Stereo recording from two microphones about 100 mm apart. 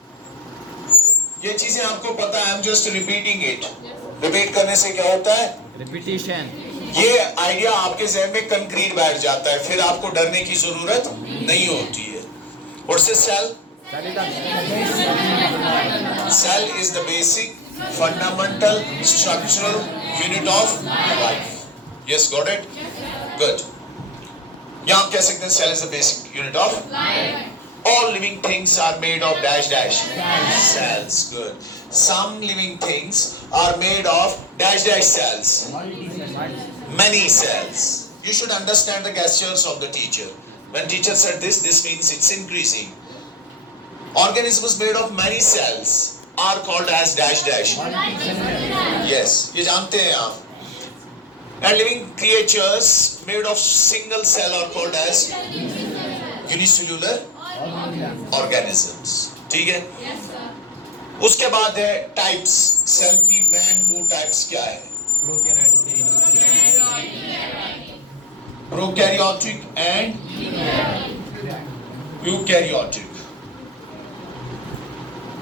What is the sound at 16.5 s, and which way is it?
Speech, 25° left (ahead or behind).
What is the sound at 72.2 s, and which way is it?
A man's voice, 15° left (ahead or behind).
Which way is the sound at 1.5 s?
25° left (ahead or behind).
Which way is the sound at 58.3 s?
40° left (ahead or behind).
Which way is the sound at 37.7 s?
30° left (ahead or behind).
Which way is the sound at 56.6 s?
40° left (ahead or behind).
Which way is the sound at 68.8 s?
15° left (ahead or behind).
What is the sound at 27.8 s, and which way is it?
Music, 15° left (ahead or behind).